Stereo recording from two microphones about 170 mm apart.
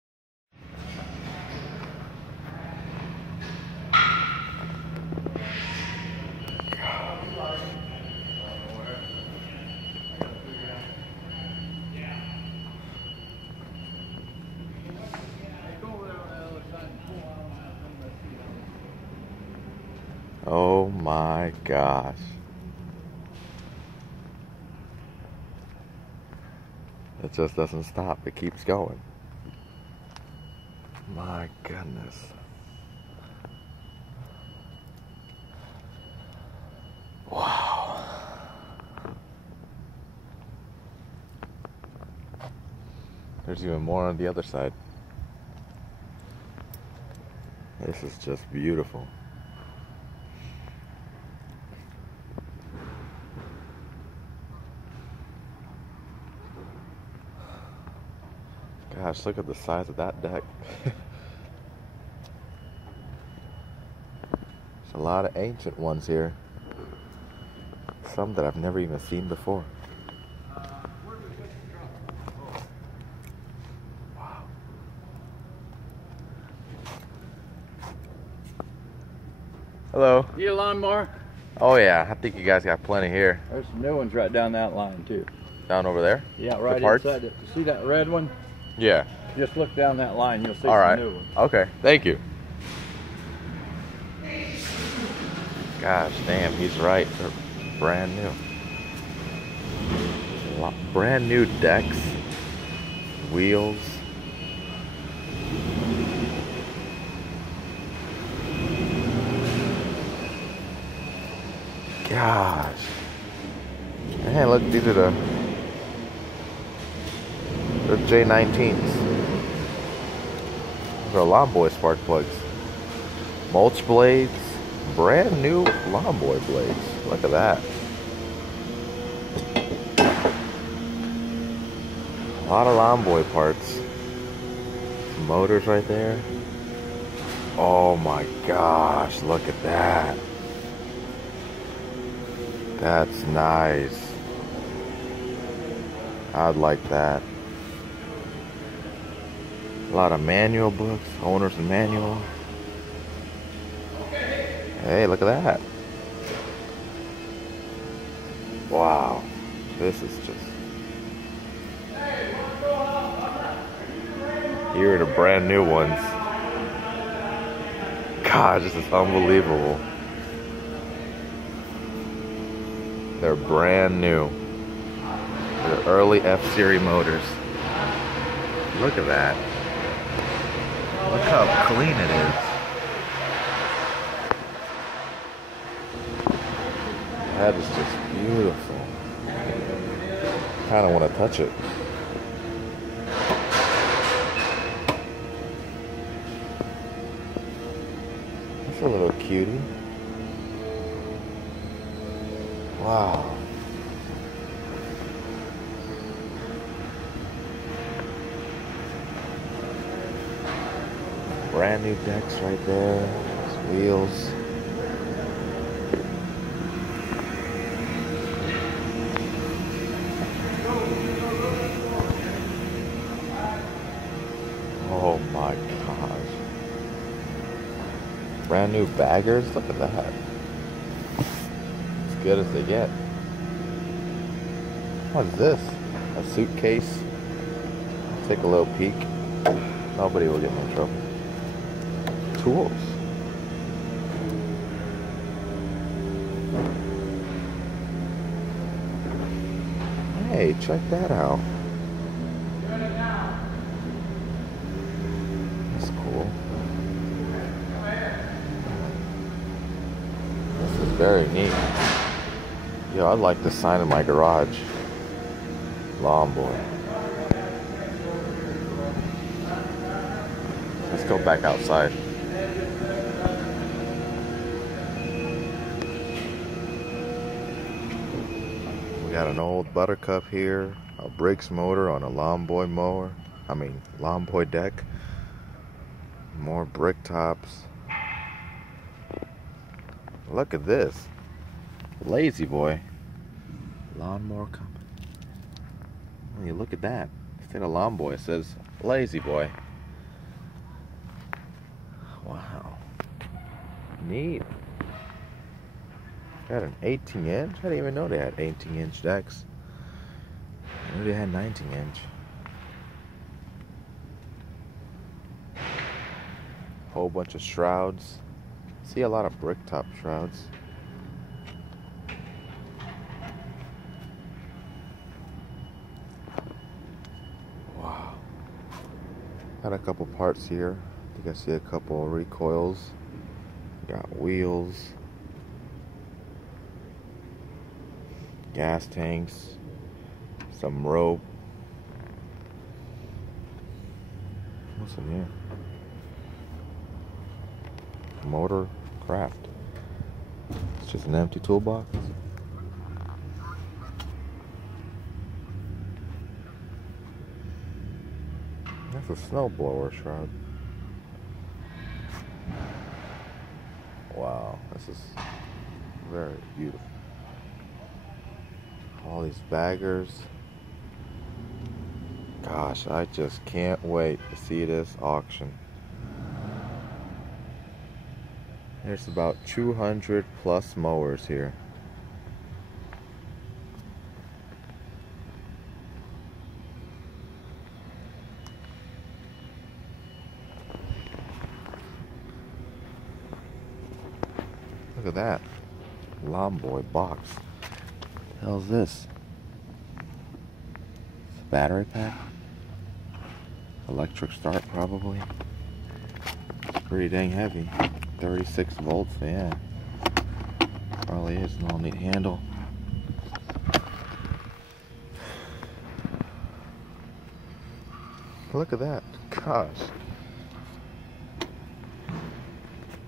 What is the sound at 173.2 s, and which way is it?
Speech, 5° right (ahead or behind).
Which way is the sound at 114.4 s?
20° right (ahead or behind).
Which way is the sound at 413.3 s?
20° right (ahead or behind).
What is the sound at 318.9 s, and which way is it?
Speech, 5° right (ahead or behind).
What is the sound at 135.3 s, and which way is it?
Speech, 5° right (ahead or behind).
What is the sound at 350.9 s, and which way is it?
Speech, 20° right (ahead or behind).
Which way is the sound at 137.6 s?
5° right (ahead or behind).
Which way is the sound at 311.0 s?
15° right (ahead or behind).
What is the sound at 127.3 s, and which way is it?
Speech, 5° right (ahead or behind).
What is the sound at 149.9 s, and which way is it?
Speech, 15° right (ahead or behind).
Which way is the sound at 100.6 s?
5° right (ahead or behind).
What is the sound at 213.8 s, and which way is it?
Speech, 35° right (ahead or behind).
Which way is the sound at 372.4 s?
15° right (ahead or behind).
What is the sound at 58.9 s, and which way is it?
Speech, 10° right (ahead or behind).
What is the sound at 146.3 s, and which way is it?
Speech, 15° right (ahead or behind).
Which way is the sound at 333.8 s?
15° right (ahead or behind).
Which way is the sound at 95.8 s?
Centre (ahead or behind).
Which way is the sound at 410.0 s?
15° right (ahead or behind).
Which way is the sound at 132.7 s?
5° right (ahead or behind).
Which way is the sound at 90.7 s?
5° left (ahead or behind).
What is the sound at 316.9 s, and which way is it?
Speech, 10° right (ahead or behind).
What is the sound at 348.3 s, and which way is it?
Speech, 20° right (ahead or behind).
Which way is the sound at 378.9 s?
15° right (ahead or behind).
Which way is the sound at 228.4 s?
35° right (ahead or behind).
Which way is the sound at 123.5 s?
5° right (ahead or behind).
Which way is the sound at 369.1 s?
15° right (ahead or behind).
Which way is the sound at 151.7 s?
10° right (ahead or behind).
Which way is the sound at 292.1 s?
5° right (ahead or behind).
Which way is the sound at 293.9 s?
5° right (ahead or behind).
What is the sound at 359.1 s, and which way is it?
Speech, 10° right (ahead or behind).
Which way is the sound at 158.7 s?
10° right (ahead or behind).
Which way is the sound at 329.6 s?
15° right (ahead or behind).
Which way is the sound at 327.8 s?
20° right (ahead or behind).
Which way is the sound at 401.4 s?
25° right (ahead or behind).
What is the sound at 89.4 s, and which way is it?
Speech, 35° left (ahead or behind).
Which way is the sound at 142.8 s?
15° right (ahead or behind).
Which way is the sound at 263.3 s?
20° right (ahead or behind).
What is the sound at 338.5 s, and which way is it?
Speech, 20° right (ahead or behind).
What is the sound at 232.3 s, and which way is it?
Speech, 30° right (ahead or behind).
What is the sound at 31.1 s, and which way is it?
Speech, 10° right (ahead or behind).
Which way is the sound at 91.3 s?
15° left (ahead or behind).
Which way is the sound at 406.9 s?
10° right (ahead or behind).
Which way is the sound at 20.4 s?
20° right (ahead or behind).